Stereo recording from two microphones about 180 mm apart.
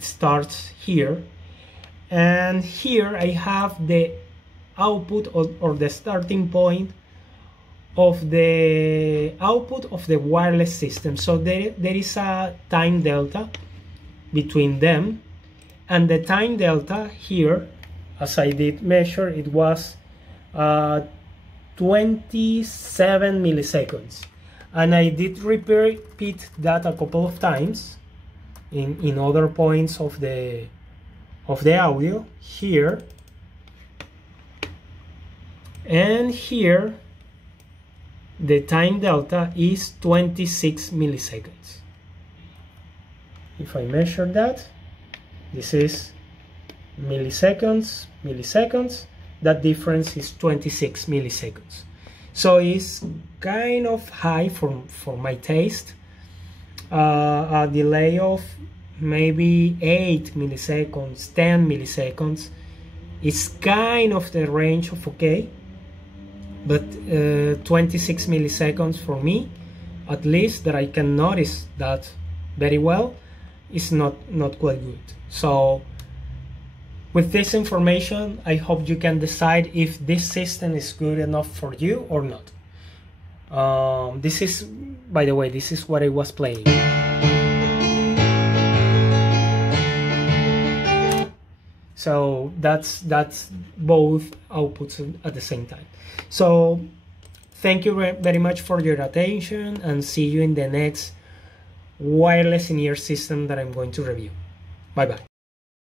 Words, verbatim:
starts here, and here I have the output or, or the starting point of the output of the wireless system. So there, there is a time delta between them, and the time delta here, as I did measure, it was uh, twenty-seven milliseconds, and I did repeat that a couple of times in, in other points of the of the audio here and here. The time delta is twenty-six milliseconds. If I measure that, this is milliseconds, milliseconds, that difference is twenty-six milliseconds. So it's kind of high for, for my taste. Uh, a delay of maybe eight milliseconds, ten milliseconds is kind of the range of okay. But uh, twenty-six milliseconds for me, at least that I can notice that very well, is not, not quite good. So with this information, I hope you can decide if this system is good enough for you or not. Um, this is, by the way, this is what I was playing. So that's that's both outputs at the same time. So thank you very much for your attention, and see you in the next wireless in-ear system that I'm going to review. Bye bye.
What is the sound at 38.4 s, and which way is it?
Speech, 5° right (ahead or behind).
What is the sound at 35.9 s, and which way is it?
Speech, 5° right (ahead or behind).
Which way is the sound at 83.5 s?
5° right (ahead or behind).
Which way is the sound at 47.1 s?
10° right (ahead or behind).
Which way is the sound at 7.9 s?
15° right (ahead or behind).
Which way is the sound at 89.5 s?
55° left (ahead or behind).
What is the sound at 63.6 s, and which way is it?
Speech, 10° right (ahead or behind).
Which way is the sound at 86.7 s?
55° left (ahead or behind).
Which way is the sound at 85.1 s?
5° right (ahead or behind).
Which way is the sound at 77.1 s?
10° right (ahead or behind).